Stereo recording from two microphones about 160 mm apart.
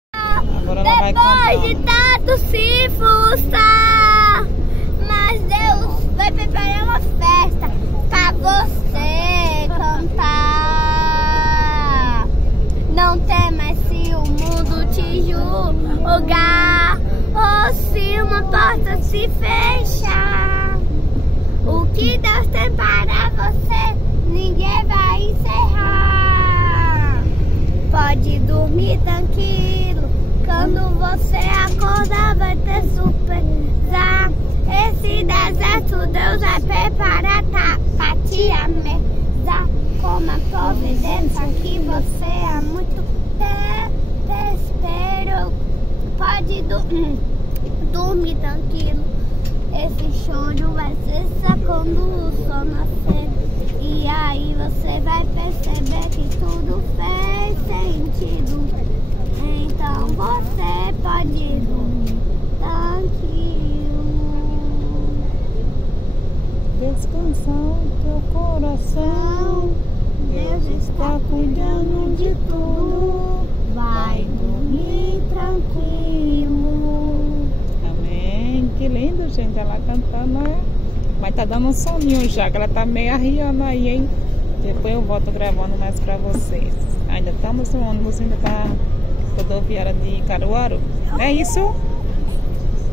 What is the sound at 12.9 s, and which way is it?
Vehicle, 15° right (ahead or behind).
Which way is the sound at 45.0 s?
20° right (ahead or behind).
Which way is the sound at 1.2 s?
15° right (ahead or behind).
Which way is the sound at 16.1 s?
5° right (ahead or behind).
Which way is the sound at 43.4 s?
20° right (ahead or behind).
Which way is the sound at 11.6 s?
10° right (ahead or behind).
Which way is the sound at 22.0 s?
10° right (ahead or behind).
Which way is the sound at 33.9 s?
10° right (ahead or behind).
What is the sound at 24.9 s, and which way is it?
Child singing, 20° right (ahead or behind).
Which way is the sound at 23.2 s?
20° right (ahead or behind).